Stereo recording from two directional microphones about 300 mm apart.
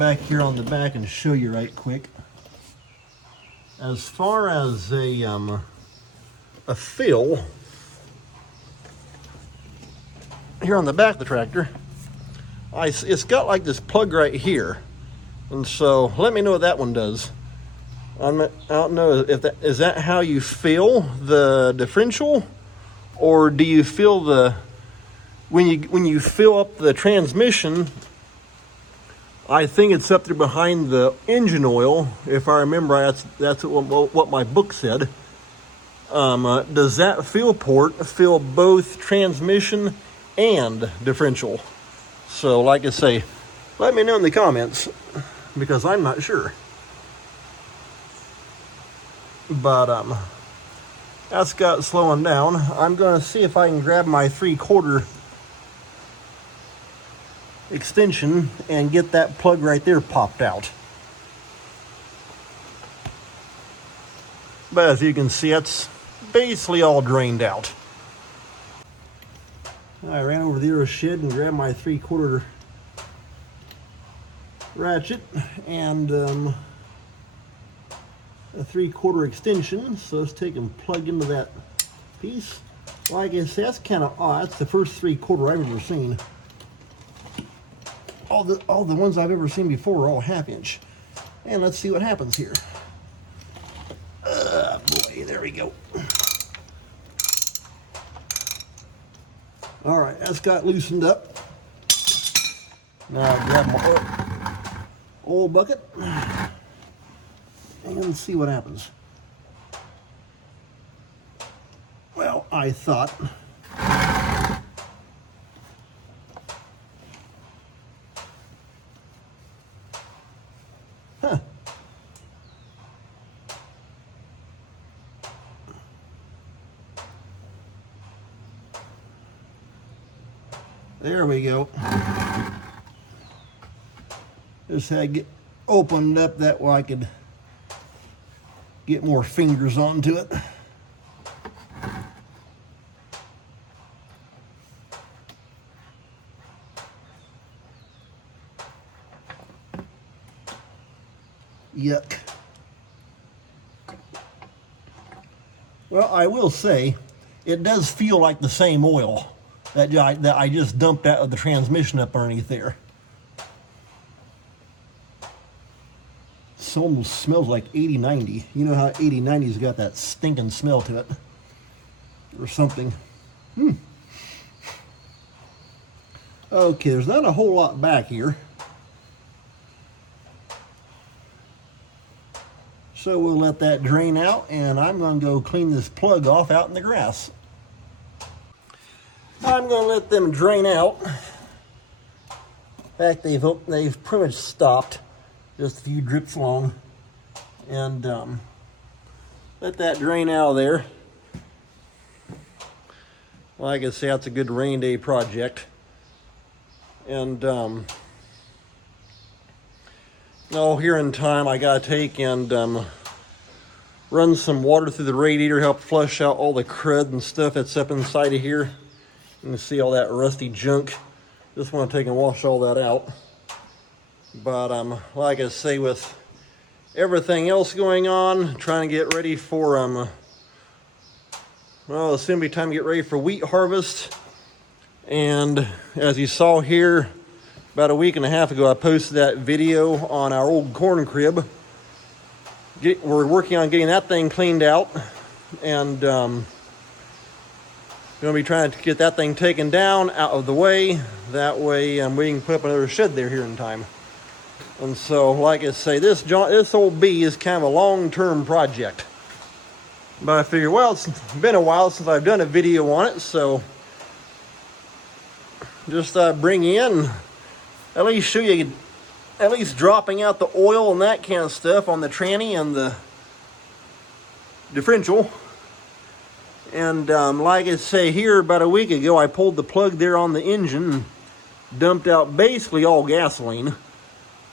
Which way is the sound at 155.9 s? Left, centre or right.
Right.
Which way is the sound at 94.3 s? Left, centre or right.
Right.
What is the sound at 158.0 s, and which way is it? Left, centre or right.
Speech, right.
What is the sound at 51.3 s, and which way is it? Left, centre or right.
Speech, centre.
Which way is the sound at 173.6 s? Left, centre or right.
Right.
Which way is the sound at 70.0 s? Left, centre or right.
Right.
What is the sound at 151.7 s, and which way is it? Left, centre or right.
Speech, right.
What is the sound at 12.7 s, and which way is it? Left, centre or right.
A man's voice, centre.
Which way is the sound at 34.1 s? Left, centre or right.
Centre.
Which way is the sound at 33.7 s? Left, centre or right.
Right.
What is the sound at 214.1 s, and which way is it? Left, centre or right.
A man's voice, centre.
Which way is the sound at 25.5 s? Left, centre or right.
Centre.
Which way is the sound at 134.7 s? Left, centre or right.
Right.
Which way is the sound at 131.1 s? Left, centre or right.
Right.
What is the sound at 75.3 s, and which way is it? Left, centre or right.
Speech, right.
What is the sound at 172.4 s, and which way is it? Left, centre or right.
Speech, right.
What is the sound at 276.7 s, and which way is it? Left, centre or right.
A man's voice, centre.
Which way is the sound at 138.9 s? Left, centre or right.
Right.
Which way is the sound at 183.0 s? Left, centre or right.
Right.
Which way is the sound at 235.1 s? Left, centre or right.
Centre.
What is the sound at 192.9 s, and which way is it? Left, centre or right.
Speech, centre.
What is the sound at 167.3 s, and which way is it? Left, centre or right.
Speech, right.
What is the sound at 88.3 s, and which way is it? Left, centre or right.
Speech, right.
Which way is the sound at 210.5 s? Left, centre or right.
Centre.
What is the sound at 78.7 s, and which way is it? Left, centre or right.
Speech, right.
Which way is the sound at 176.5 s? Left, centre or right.
Right.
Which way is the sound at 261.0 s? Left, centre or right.
Centre.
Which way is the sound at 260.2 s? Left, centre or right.
Centre.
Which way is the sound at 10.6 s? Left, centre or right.
Centre.